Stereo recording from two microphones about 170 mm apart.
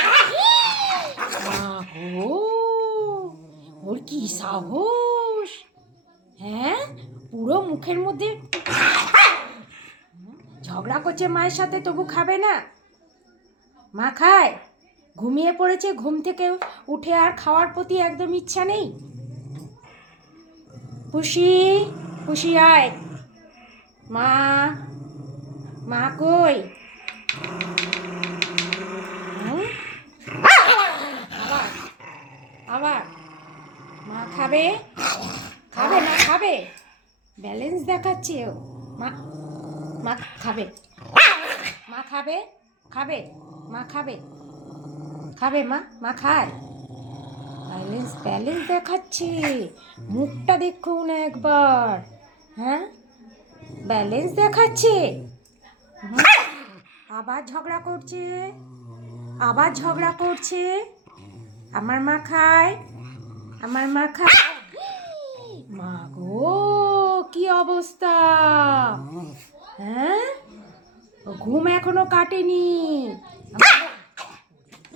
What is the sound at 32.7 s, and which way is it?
Roar, 50° right (ahead or behind).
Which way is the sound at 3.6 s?
35° right (ahead or behind).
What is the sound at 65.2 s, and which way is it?
Cat, 35° right (ahead or behind).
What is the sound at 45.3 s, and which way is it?
Speech, 35° right (ahead or behind).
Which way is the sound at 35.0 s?
25° left (ahead or behind).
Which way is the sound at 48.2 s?
40° right (ahead or behind).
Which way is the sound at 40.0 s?
40° right (ahead or behind).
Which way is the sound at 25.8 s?
45° right (ahead or behind).